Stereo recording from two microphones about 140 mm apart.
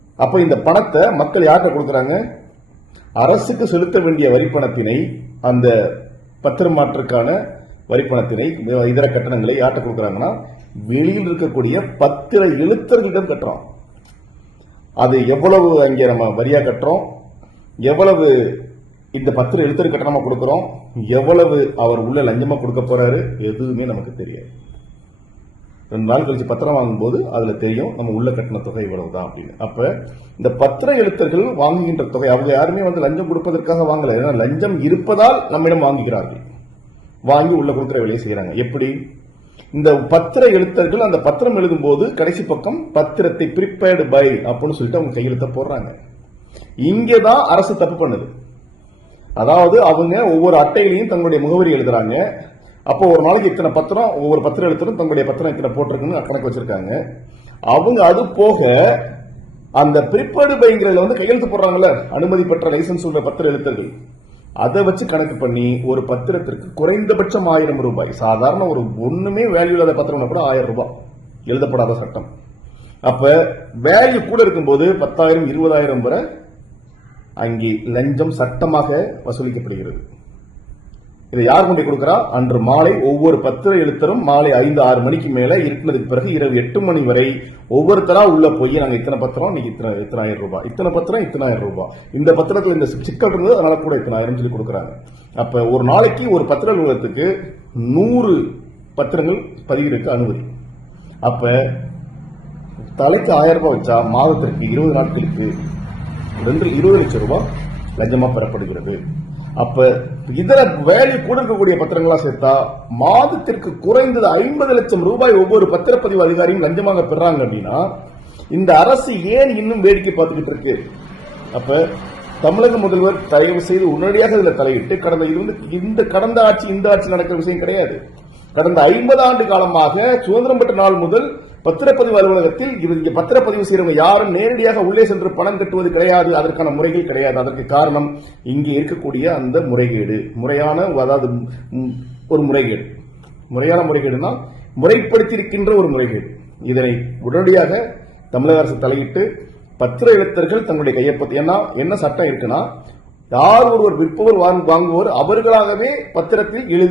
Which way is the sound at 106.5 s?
35° left (ahead or behind).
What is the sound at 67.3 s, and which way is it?
Speech, 35° left (ahead or behind).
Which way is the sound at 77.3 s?
30° left (ahead or behind).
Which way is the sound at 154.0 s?
30° left (ahead or behind).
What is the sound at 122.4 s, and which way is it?
A man's voice, 30° left (ahead or behind).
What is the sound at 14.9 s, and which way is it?
A man's voice, 25° left (ahead or behind).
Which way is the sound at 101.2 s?
30° left (ahead or behind).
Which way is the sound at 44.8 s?
30° left (ahead or behind).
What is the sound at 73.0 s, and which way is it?
A man's voice, 30° left (ahead or behind).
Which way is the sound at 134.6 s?
30° left (ahead or behind).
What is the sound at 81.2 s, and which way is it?
Speech, 25° left (ahead or behind).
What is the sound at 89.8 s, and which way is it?
A man's voice, 35° left (ahead or behind).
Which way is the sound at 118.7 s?
25° left (ahead or behind).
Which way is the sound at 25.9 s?
30° left (ahead or behind).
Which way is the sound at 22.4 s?
35° left (ahead or behind).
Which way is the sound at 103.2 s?
30° left (ahead or behind).